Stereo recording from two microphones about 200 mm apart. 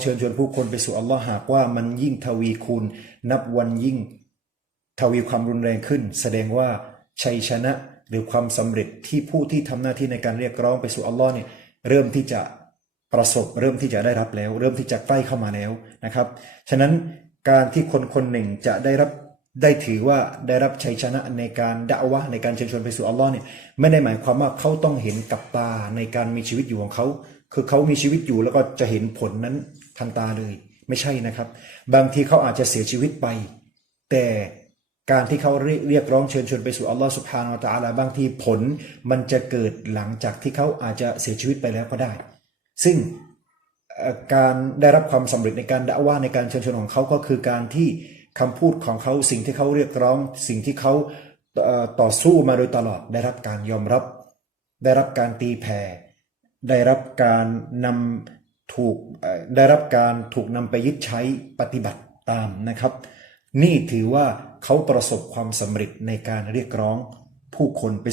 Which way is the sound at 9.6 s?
45° right (ahead or behind).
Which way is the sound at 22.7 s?
45° right (ahead or behind).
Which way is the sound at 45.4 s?
45° right (ahead or behind).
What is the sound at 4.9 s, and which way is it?
Speech, 45° right (ahead or behind).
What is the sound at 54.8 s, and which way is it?
Mantra, 45° right (ahead or behind).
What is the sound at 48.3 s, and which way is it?
Speech, 45° right (ahead or behind).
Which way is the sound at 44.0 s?
45° right (ahead or behind).